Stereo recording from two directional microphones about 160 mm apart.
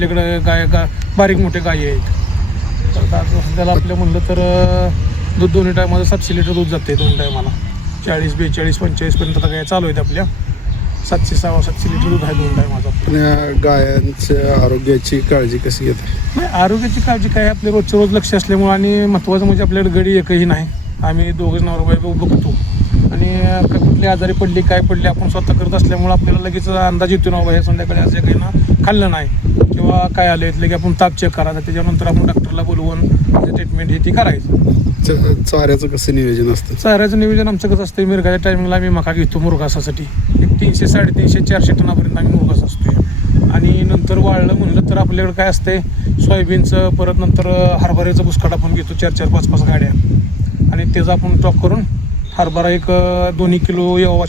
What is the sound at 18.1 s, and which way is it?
Speech, 15° left (ahead or behind).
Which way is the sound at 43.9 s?
15° left (ahead or behind).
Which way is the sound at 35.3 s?
75° left (ahead or behind).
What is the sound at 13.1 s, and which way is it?
Speech, 90° left.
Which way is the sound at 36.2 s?
90° left.